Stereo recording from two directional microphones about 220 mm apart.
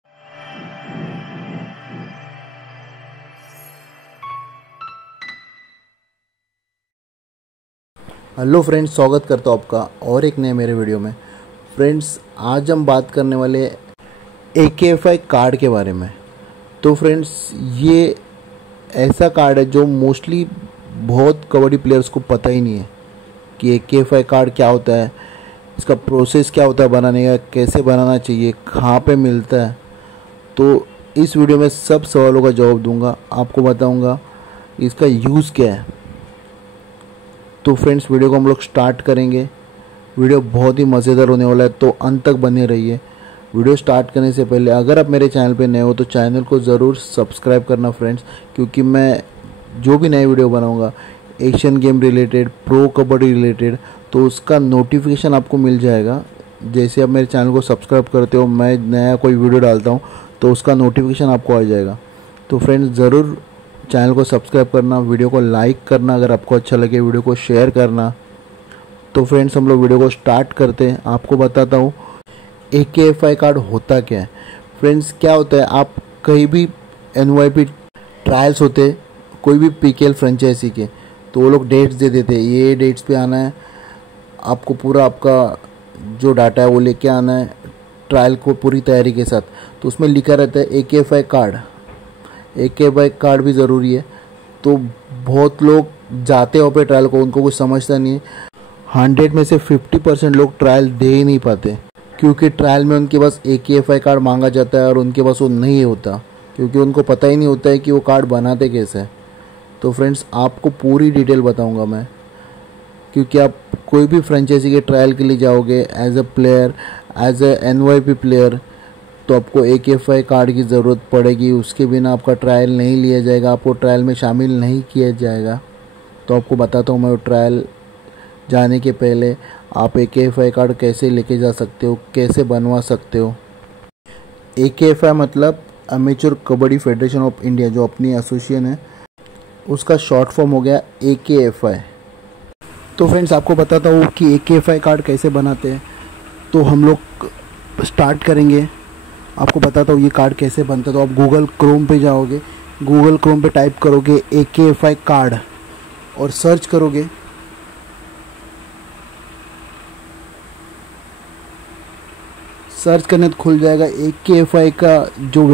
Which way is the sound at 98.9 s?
30° right (ahead or behind).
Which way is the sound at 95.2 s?
20° right (ahead or behind).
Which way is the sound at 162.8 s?
25° right (ahead or behind).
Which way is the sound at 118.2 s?
25° right (ahead or behind).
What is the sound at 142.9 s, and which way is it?
Speech, 25° right (ahead or behind).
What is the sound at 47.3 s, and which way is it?
Speech, 25° right (ahead or behind).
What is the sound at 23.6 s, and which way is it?
A man's voice, 30° right (ahead or behind).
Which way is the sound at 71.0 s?
30° right (ahead or behind).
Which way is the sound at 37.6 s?
25° right (ahead or behind).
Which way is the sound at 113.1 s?
25° right (ahead or behind).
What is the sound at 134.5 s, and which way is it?
A man's voice, 20° right (ahead or behind).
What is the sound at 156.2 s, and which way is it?
Speech, 20° right (ahead or behind).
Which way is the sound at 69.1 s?
25° right (ahead or behind).